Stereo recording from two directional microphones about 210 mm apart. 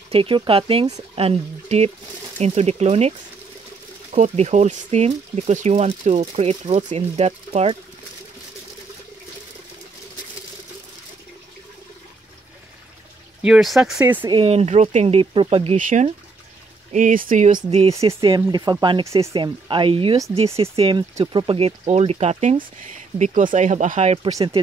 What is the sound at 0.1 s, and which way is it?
Speech, 25° right (ahead or behind).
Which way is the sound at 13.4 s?
Centre (ahead or behind).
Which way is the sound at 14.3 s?
25° right (ahead or behind).